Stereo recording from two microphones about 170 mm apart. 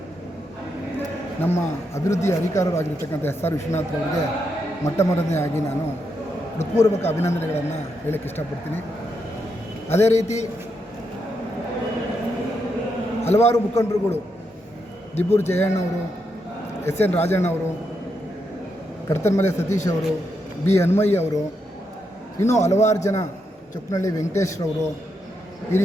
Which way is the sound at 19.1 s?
15° left (ahead or behind).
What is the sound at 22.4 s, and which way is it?
A man's voice, 15° left (ahead or behind).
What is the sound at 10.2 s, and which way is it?
A man's voice, 40° left (ahead or behind).